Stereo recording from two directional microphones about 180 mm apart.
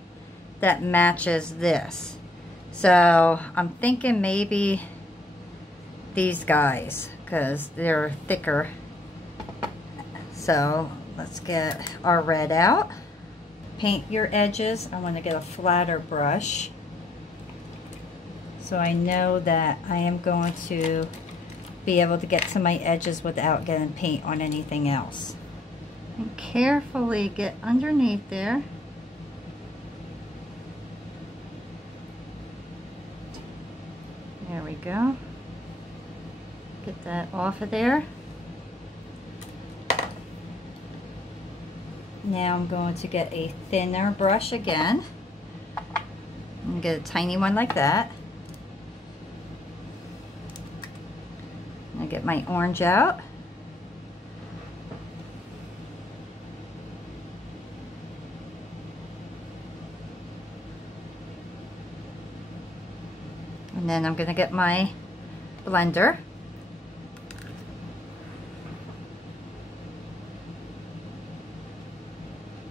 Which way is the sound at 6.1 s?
10° left (ahead or behind).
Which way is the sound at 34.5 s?
10° right (ahead or behind).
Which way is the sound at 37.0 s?
5° right (ahead or behind).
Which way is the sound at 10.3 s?
15° left (ahead or behind).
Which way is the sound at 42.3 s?
35° left (ahead or behind).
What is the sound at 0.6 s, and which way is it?
A woman's voice, 10° left (ahead or behind).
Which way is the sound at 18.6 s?
45° left (ahead or behind).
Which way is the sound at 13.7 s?
35° left (ahead or behind).